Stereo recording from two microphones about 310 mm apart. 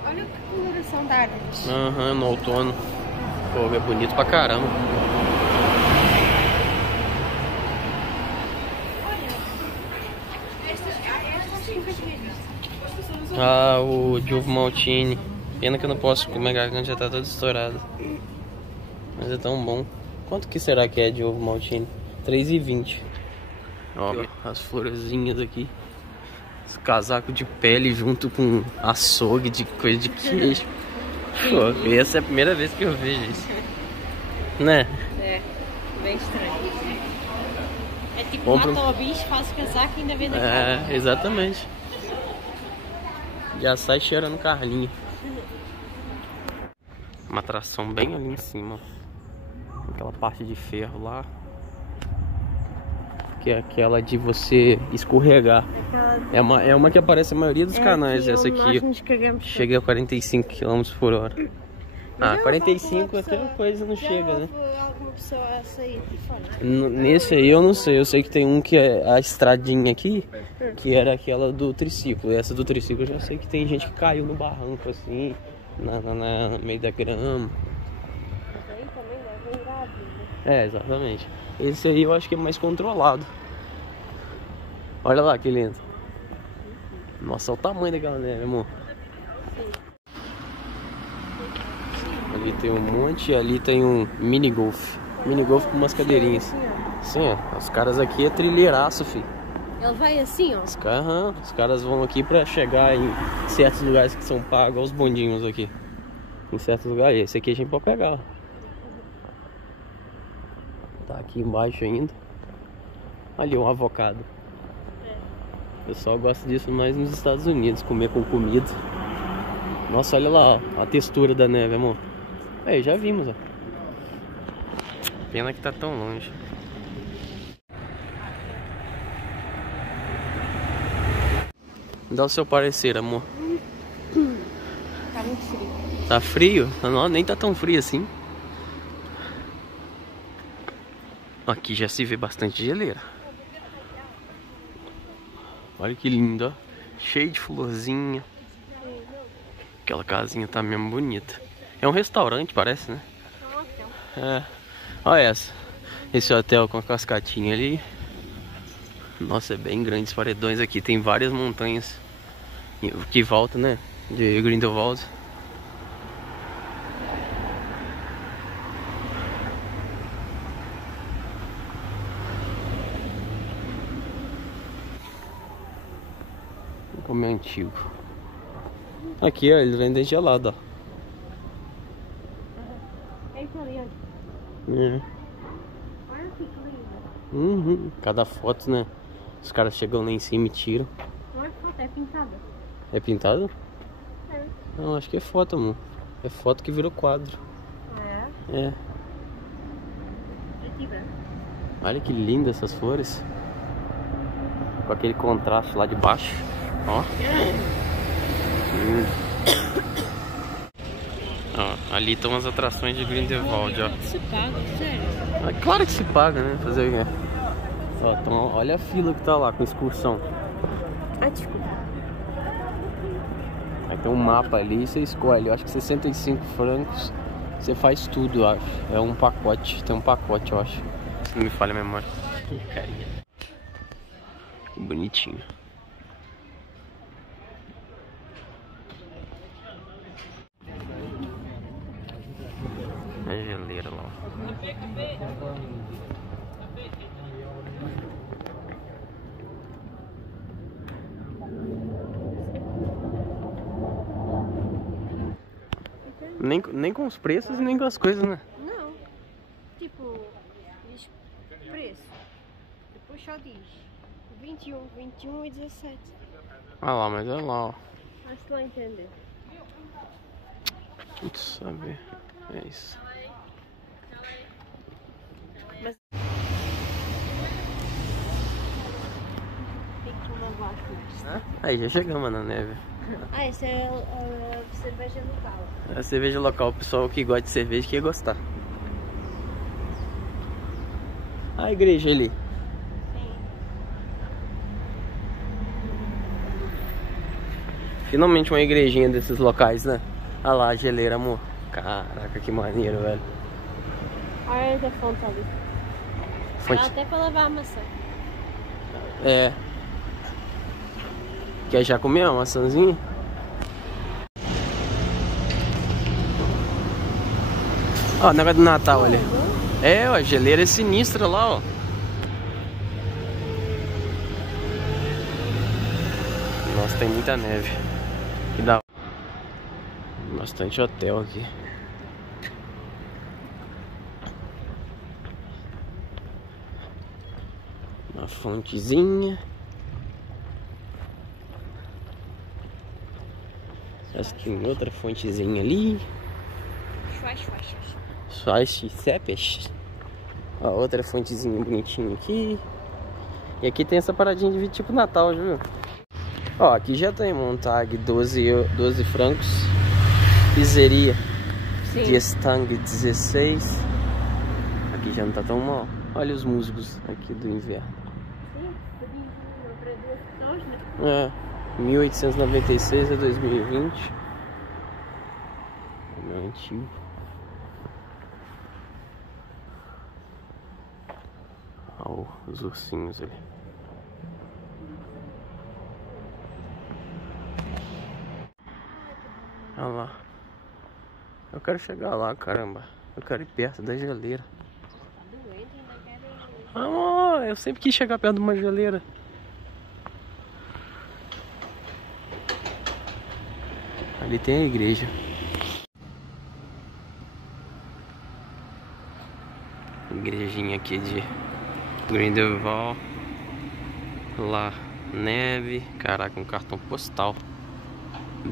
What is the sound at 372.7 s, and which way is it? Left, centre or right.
Speech, centre.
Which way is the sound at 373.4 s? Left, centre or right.
Left.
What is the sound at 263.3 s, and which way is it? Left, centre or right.
A woman's voice, centre.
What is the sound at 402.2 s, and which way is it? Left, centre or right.
Train, centre.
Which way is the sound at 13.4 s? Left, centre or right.
Centre.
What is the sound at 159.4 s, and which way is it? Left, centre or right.
Speech, centre.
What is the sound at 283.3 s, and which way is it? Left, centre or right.
Speech, left.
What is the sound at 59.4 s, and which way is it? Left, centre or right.
A man's voice, centre.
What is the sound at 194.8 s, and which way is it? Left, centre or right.
Speech, centre.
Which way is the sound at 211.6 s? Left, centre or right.
Centre.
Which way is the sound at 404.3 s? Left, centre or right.
Centre.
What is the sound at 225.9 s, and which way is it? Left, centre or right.
Speech, centre.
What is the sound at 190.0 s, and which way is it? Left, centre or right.
Speech, centre.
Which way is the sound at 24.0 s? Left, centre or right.
Centre.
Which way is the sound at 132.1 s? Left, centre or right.
Centre.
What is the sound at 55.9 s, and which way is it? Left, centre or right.
Speech, left.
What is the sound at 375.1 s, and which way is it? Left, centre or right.
Vehicle, left.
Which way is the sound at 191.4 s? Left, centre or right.
Left.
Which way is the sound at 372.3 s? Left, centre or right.
Left.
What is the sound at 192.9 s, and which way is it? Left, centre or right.
Speech, centre.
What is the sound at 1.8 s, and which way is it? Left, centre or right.
Speech, centre.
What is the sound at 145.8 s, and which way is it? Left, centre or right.
Speech, centre.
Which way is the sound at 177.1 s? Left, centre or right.
Centre.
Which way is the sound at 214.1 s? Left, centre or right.
Left.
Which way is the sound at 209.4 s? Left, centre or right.
Left.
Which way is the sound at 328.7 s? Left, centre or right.
Centre.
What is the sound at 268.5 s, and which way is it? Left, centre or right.
Speech, left.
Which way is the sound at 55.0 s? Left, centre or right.
Left.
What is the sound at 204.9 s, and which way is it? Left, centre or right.
Speech, centre.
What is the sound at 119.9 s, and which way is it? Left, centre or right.
Speech, left.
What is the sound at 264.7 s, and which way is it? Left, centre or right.
Speech, centre.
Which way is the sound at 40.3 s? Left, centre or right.
Centre.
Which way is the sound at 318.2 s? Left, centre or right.
Centre.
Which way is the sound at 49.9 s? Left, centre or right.
Centre.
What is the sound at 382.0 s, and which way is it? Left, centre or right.
Speech, centre.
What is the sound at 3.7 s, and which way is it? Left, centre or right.
Speech, centre.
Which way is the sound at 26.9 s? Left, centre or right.
Centre.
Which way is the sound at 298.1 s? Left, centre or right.
Centre.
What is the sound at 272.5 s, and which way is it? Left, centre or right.
Speech, centre.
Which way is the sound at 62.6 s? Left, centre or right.
Left.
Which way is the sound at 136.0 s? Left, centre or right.
Centre.